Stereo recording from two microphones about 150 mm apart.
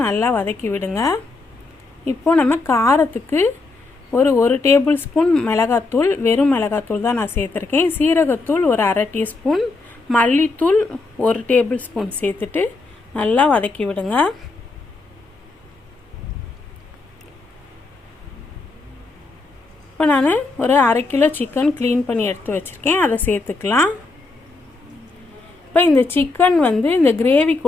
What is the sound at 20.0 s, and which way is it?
A woman's voice, 10° left (ahead or behind).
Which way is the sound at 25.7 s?
15° left (ahead or behind).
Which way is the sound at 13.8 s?
5° left (ahead or behind).